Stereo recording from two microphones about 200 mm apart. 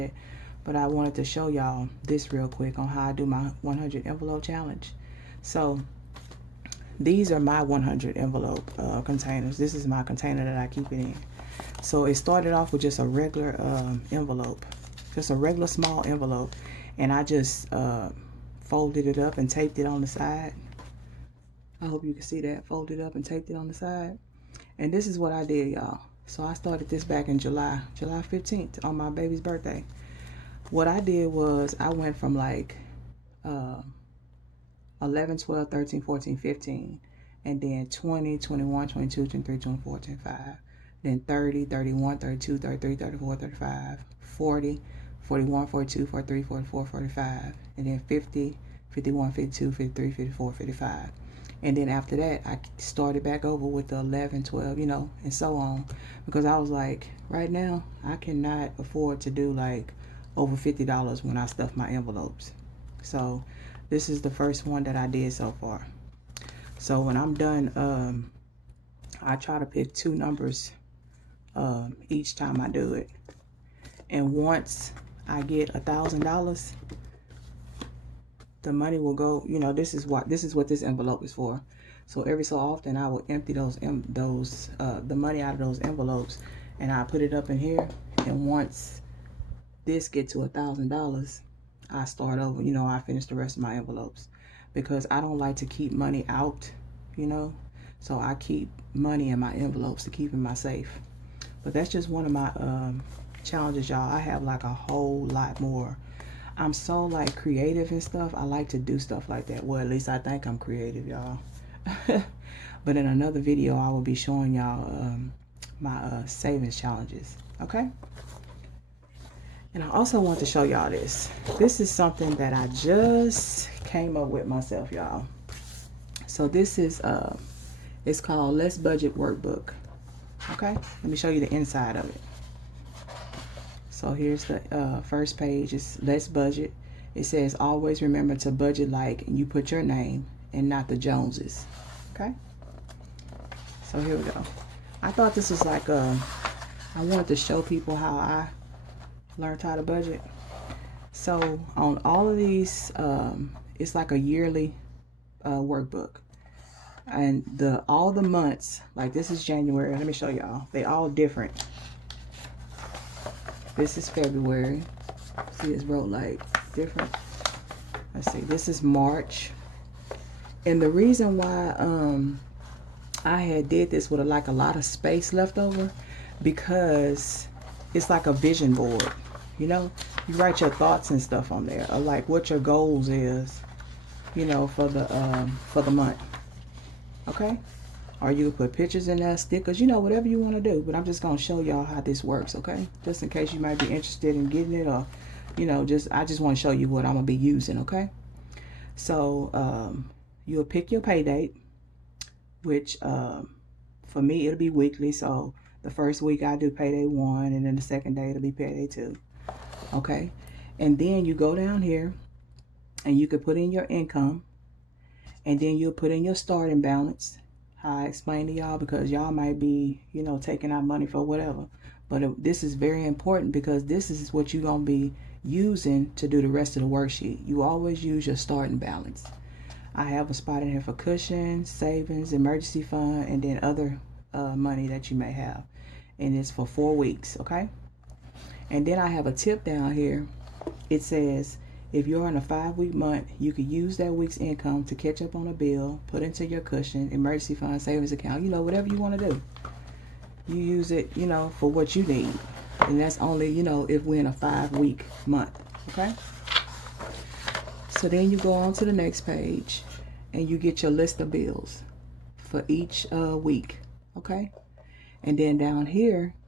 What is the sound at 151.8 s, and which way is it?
Speech, 50° right (ahead or behind).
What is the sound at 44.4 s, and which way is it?
Speech, 50° right (ahead or behind).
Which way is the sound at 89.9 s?
50° right (ahead or behind).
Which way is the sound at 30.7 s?
50° right (ahead or behind).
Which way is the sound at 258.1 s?
45° right (ahead or behind).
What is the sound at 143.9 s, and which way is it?
Speech, 55° right (ahead or behind).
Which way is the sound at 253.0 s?
45° right (ahead or behind).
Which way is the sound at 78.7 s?
55° right (ahead or behind).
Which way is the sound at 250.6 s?
50° right (ahead or behind).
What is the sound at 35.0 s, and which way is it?
Speech, 50° right (ahead or behind).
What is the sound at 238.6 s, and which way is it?
Speech, 50° right (ahead or behind).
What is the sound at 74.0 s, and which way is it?
Speech, 55° right (ahead or behind).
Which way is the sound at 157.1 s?
50° right (ahead or behind).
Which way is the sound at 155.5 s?
45° right (ahead or behind).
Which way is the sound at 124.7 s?
55° right (ahead or behind).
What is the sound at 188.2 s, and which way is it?
Speech, 50° right (ahead or behind).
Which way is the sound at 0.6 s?
50° right (ahead or behind).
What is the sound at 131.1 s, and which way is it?
Speech, 50° right (ahead or behind).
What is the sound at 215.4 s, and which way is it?
Speech, 45° right (ahead or behind).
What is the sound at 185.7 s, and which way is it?
Speech, 55° right (ahead or behind).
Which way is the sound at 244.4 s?
45° right (ahead or behind).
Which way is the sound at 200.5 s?
45° right (ahead or behind).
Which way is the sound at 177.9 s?
55° right (ahead or behind).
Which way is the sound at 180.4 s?
55° right (ahead or behind).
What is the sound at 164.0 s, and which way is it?
Speech, 50° right (ahead or behind).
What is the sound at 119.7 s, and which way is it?
Speech, 50° right (ahead or behind).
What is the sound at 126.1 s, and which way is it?
Speech, 50° right (ahead or behind).